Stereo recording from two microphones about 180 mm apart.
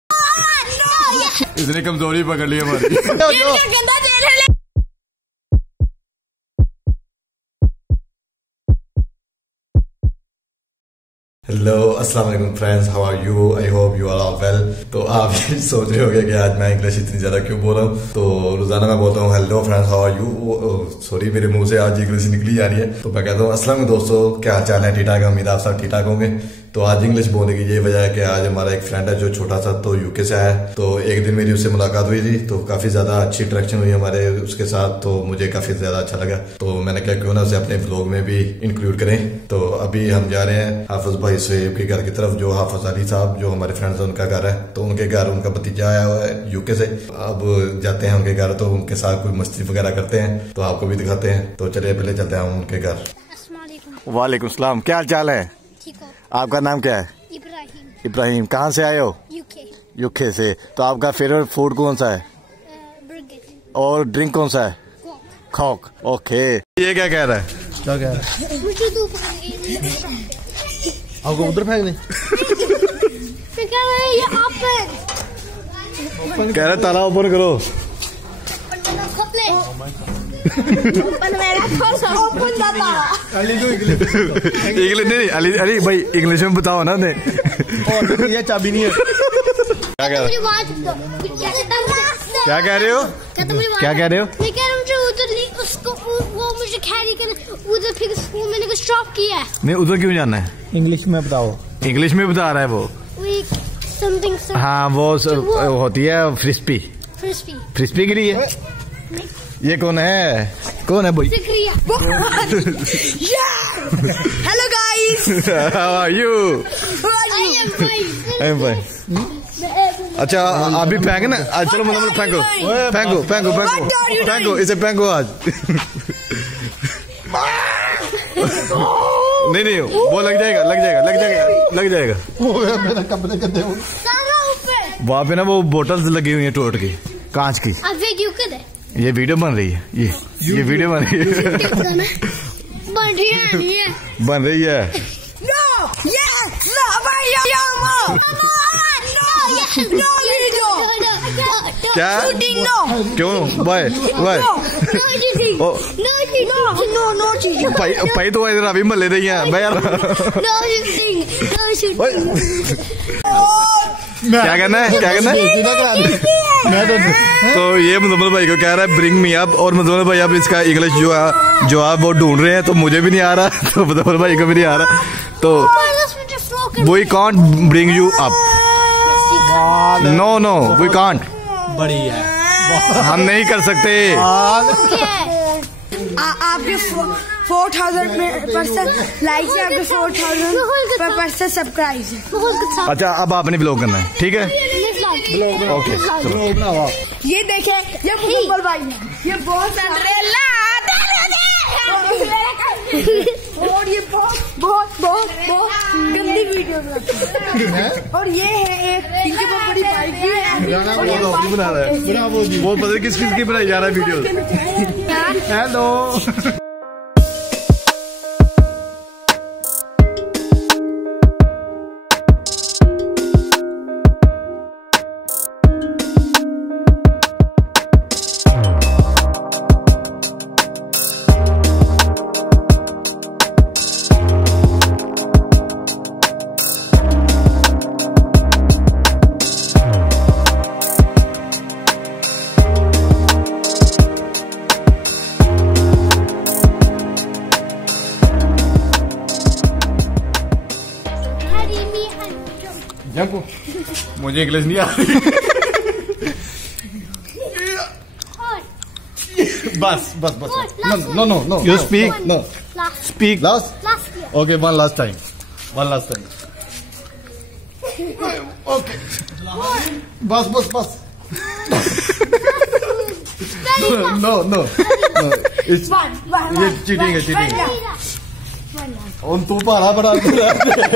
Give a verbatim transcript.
इसने कमजोरी पकड़ ली हमारी। हेलो अस्सलाम वालेकुम friends, how are you? I hope you are all well. तो आप ये सोच रहे होंगे कि आज मैं इंग्लिश इतनी ज्यादा क्यों बोल रहा हूँ। तो रोजाना मैं बोलता हूँ hello friends how are you, sorry मेरे मुंह से आज इंग्लिश निकली जा रही है। तो मैं कहता हूँ अस्सलाम दोस्तों, क्या हाल चाल है? ठीक ठाक, उम्मीद आप सब ठीक ठाक होंगे। तो आज इंग्लिश बोलने की ये वजह है कि आज हमारा एक फ्रेंड है जो छोटा सा तो यूके से आया है। तो एक दिन मेरी उससे मुलाकात हुई थी, तो काफी ज्यादा अच्छी इंटरेक्शन हुई हमारे उसके साथ, तो मुझे काफी ज्यादा अच्छा लगा। तो मैंने क्या क्यों ना उसे अपने व्लॉग में भी इंक्लूड करें। तो अभी हम जा रहे हैं हाफिज भाई सुहेब के घर की तरफ, जो हाफिज अली साहब जो हमारे फ्रेंड्स है उनका घर है। तो उनके घर उनका भतीजा आया हुआ है यूके से। अब जाते हैं उनके घर, तो उनके साथ कोई मस्ती वगैरह करते हैं, तो आपको भी दिखाते हैं। तो चलिए पहले चलते हैं उनके घर। वालेकुम सलाम, क्या हाल चाल है? ठीक हो। आपका नाम क्या है? इब्राहिम। इब्राहिम, कहाँ से आए हो? यूके। यूके से। तो आपका फेवरेट फूड कौन सा है? बर्गर। और ड्रिंक कौन सा है? कोक। ओके। ये क्या कह रहा है? क्या कह रहा है? मुझे तो आपको उधर फेंकने कह रहा ताला ओपन करो। नहीं अली अली भाई इंग्लिश में बताओ ना। ने ये चाबी नहीं है। क्या कह रहे हो? क्या कह रहे हो? क्या कह रहे हो? मैं कह रहा हूँ उधर उसको वो मुझे कैरी कर उधर, फिर वो मैंने कुछ स्टॉप किया है। नहीं उधर क्यों जाना है? इंग्लिश में बताओ। इंग्लिश में बता रहा है वो। समथिंग हाँ वो, वो होती है फ्रिस्पी। फ्रिस्पी फ्रिस्पी के लिए। ये कौन है? कौन है भाई? Hello guys, how are you? I am fine. अच्छा अभी फेंक ना, चलो मतलब फेंको फेंको फेंको फेंको फेंको इसे फेंको आज। नहीं नहीं वो लग जाएगा लग जाएगा लग जाएगा लग जाएगा। वहाँ पे ना वो बोटल्स लगी हुई है टोट की, कांच की। ये वीडियो बन रही है, ये ये वीडियो बन रही है। बन रही है बन रही है। नो ये नो क्या क्यों भाई भाई भाई भाई तो इधर अभी मले रही है भाई यार। क्या करना है क्या करना है? तो ये मुजम्मल भाई को कह रहा है ब्रिंग मी अप, और मुजम्मल भाई अब इसका इंग्लिश जो है जो आप वो ढूंढ रहे हैं, तो मुझे भी नहीं आ रहा, तो मुजम्मल भाई को भी नहीं आ रहा। तो we can't bring you up. No no we can't. बढ़िया, हम नहीं कर सकते। आपके फोर थाउजेंड परसेंट लाइक है, आपके फोर थाउजेंड परसेंट सब्सक्राइब है। अच्छा अब आपने ब्लॉग करना है, ठीक है? ओके ये देखे ये मुजम्मल भाई है, ये बहुत और ये बहुत बहुत बहुत बहुत गंदी वीडियो है। और ये है एक इनके बहुत बड़ी बाइक भी है, बना रहा है वो पता किस किस की बनाई जा रहा है वीडियो। हेलो मुझे इंग्लिश नहीं आ रही। बस बस बस no no no you speak no speak last. Okay one last time one last time okay बस बस बस नो नो ये चीटिंग है चीटिंग। उन तू पारा बड़ा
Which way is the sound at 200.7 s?
10° right (ahead or behind).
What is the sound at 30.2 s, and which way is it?
A man's voice, centre (ahead or behind).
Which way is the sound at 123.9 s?
30° right (ahead or behind).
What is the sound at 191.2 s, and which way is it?
Speech, 5° left (ahead or behind).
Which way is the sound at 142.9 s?
30° right (ahead or behind).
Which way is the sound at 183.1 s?
Centre (ahead or behind).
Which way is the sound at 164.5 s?
5° left (ahead or behind).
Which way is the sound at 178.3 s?
30° right (ahead or behind).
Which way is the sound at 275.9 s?
35° left (ahead or behind).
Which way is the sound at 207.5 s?
55° left (ahead or behind).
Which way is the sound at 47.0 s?
Centre (ahead or behind).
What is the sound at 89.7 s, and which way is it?
Speech, centre (ahead or behind).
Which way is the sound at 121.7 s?
25° left (ahead or behind).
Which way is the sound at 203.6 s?
45° right (ahead or behind).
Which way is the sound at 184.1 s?
10° left (ahead or behind).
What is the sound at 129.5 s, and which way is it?
A man's voice, 5° right (ahead or behind).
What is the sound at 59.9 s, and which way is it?
Speech, 20° right (ahead or behind).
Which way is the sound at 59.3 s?
Centre (ahead or behind).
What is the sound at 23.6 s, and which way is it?
A man's voice, centre (ahead or behind).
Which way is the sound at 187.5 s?
Centre (ahead or behind).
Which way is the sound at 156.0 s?
40° right (ahead or behind).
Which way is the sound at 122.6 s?
10° right (ahead or behind).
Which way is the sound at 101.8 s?
Centre (ahead or behind).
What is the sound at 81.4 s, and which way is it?
Speech, 80° left.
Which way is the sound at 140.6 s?
10° right (ahead or behind).